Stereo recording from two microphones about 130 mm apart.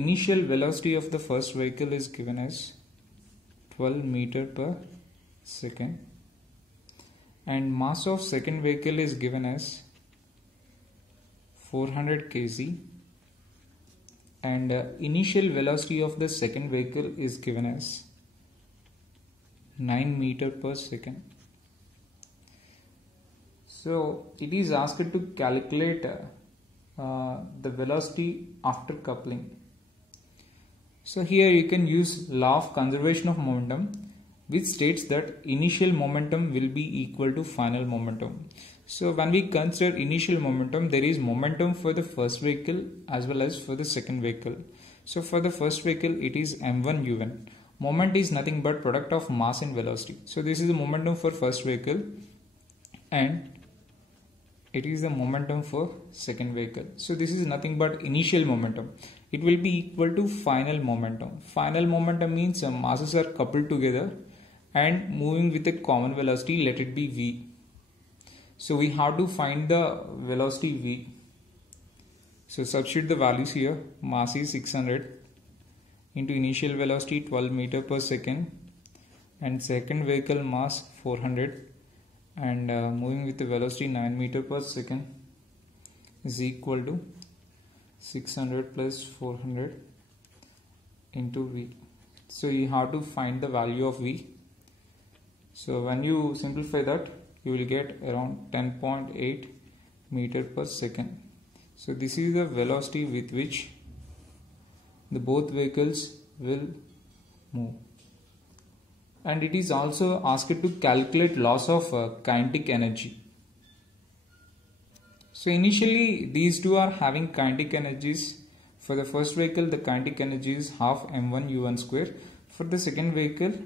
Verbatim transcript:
Initial velocity of the first vehicle is given as twelve meter per second and mass of second vehicle is given as four hundred kilograms and uh, initial velocity of the second vehicle is given as nine meter per second. So it is asked to calculate uh, uh, the velocity after coupling. So here you can use law of conservation of momentum, which states that initial momentum will be equal to final momentum. So when we consider initial momentum, there is momentum for the first vehicle as well as for the second vehicle. So for the first vehicle, it is m one u one. Moment is nothing but product of mass and velocity. So this is the momentum for first vehicle and it is the momentum for second vehicle. So this is nothing but initial momentum. It will be equal to final momentum. Final momentum means uh, masses are coupled together and moving with a common velocity, let it be v. So we have to find the velocity v. So substitute the values here. Mass is six hundred into initial velocity twelve meter per second and second vehicle mass four hundred and uh, moving with the velocity nine meter per second is equal to six hundred plus four hundred into v. So you have to find the value of v. So when you simplify that, you will get around ten point eight meter per second. So this is the velocity with which the both vehicles will move. And it is also asked to calculate loss of uh, kinetic energy. So initially these two are having kinetic energies. For the first vehicle, the kinetic energy is half m one u one square. For the second vehicle,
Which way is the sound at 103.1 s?
45° left (ahead or behind).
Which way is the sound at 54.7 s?
55° left (ahead or behind).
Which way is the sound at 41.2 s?
45° left (ahead or behind).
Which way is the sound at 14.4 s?
45° left (ahead or behind).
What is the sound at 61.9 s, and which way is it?
A man's voice, 45° left (ahead or behind).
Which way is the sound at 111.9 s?
45° left (ahead or behind).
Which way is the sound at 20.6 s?
55° left (ahead or behind).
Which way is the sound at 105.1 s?
40° left (ahead or behind).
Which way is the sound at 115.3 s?
45° left (ahead or behind).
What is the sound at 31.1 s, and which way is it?
Speech, 45° left (ahead or behind).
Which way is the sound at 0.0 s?
35° left (ahead or behind).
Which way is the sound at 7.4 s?
40° left (ahead or behind).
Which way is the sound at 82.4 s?
55° left (ahead or behind).